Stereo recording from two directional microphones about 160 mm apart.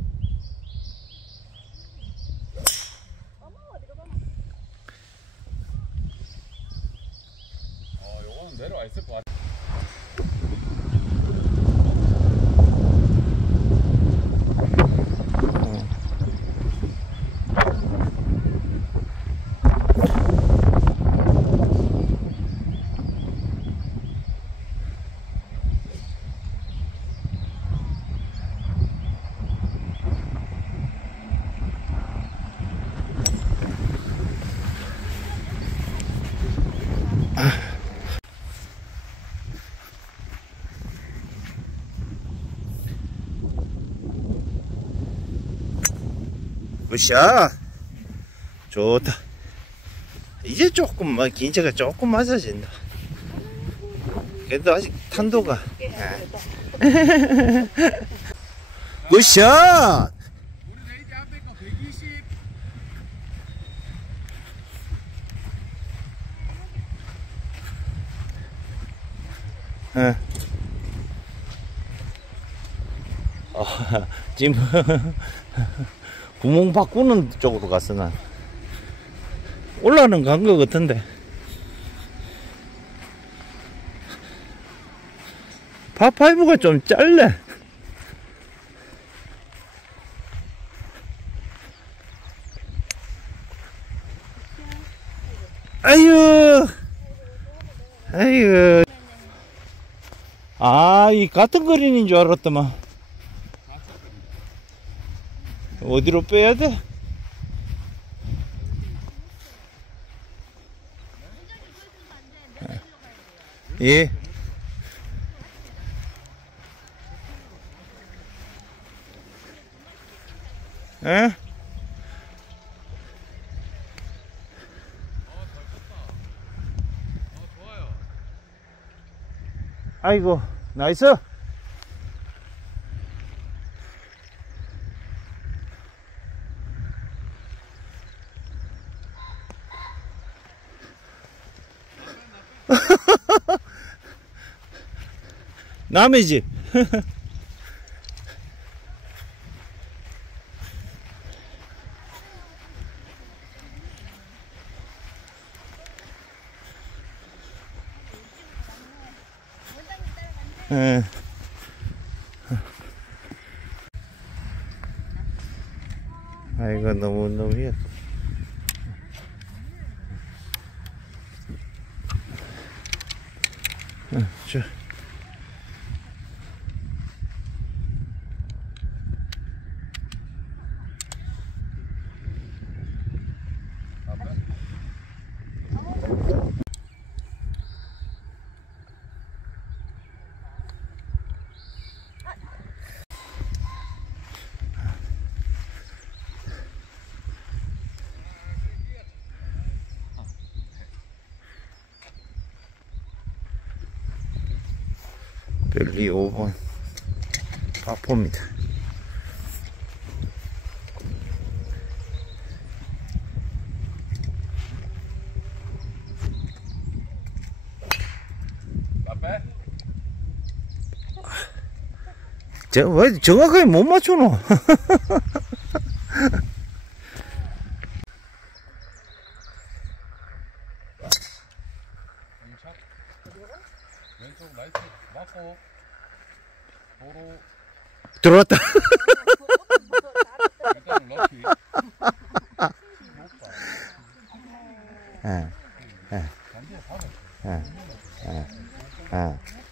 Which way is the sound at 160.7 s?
30° right (ahead or behind).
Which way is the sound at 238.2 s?
5° right (ahead or behind).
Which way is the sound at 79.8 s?
30° right (ahead or behind).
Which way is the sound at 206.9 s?
90° right.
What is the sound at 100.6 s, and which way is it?
Speech, 35° right (ahead or behind).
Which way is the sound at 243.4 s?
20° right (ahead or behind).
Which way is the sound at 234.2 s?
90° right.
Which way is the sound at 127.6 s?
5° left (ahead or behind).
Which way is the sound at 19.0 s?
Centre (ahead or behind).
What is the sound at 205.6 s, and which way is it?
Speech, 25° right (ahead or behind).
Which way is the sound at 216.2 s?
Centre (ahead or behind).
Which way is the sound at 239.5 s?
10° right (ahead or behind).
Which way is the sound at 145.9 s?
35° right (ahead or behind).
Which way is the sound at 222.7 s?
20° right (ahead or behind).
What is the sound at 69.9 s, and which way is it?
Speech, 25° right (ahead or behind).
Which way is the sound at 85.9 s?
10° right (ahead or behind).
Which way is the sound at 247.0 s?
15° right (ahead or behind).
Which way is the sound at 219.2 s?
90° right.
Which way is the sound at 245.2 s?
20° right (ahead or behind).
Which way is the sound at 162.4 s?
10° right (ahead or behind).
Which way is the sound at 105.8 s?
45° right (ahead or behind).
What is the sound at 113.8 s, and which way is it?
Speech, 25° right (ahead or behind).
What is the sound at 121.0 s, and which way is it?
Speech, centre (ahead or behind).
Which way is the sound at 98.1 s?
5° right (ahead or behind).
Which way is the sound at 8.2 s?
60° right (ahead or behind).